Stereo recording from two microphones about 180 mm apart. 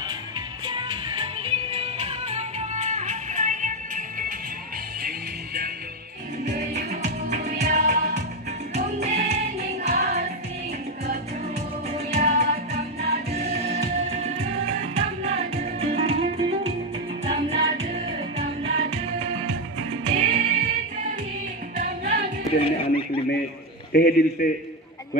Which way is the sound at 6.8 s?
40° right (ahead or behind).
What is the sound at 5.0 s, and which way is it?
Music, 60° right (ahead or behind).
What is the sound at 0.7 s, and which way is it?
Music, 25° right (ahead or behind).